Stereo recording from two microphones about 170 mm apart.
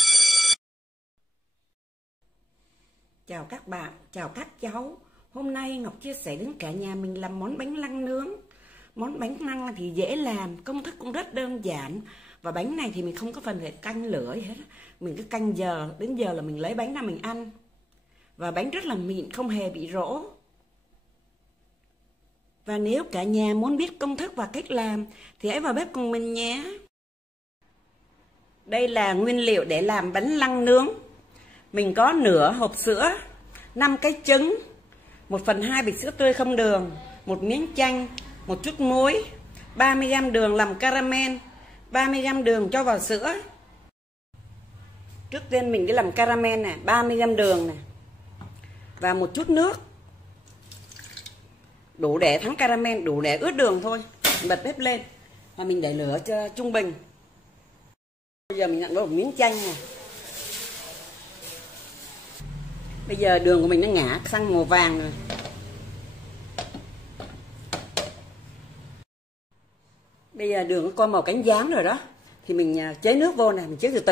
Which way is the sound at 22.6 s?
Centre (ahead or behind).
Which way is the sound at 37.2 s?
5° left (ahead or behind).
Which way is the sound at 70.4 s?
10° left (ahead or behind).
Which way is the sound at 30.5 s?
10° left (ahead or behind).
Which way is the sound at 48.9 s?
20° left (ahead or behind).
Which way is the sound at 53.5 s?
15° left (ahead or behind).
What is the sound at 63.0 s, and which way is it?
Speech, 15° left (ahead or behind).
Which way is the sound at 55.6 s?
30° left (ahead or behind).